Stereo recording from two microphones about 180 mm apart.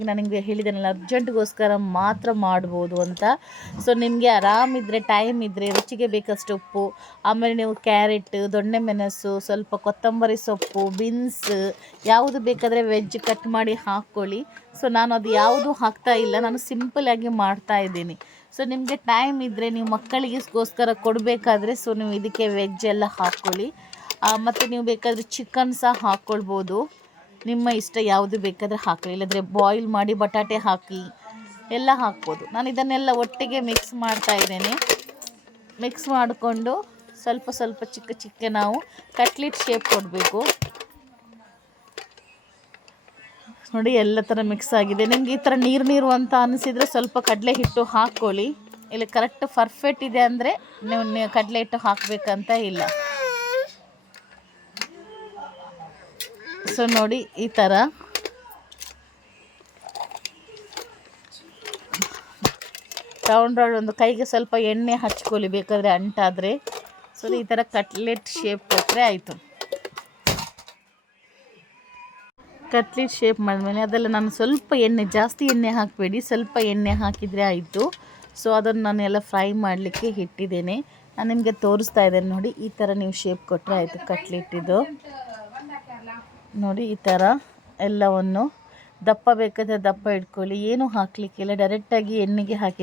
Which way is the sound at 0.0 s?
5° right (ahead or behind).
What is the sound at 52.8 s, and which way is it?
Baby cry, 70° left (ahead or behind).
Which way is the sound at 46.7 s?
5° left (ahead or behind).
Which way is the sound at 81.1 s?
15° left (ahead or behind).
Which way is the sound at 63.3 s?
Centre (ahead or behind).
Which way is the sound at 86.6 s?
10° left (ahead or behind).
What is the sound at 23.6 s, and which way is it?
Speech, centre (ahead or behind).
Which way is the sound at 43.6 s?
5° left (ahead or behind).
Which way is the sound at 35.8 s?
5° left (ahead or behind).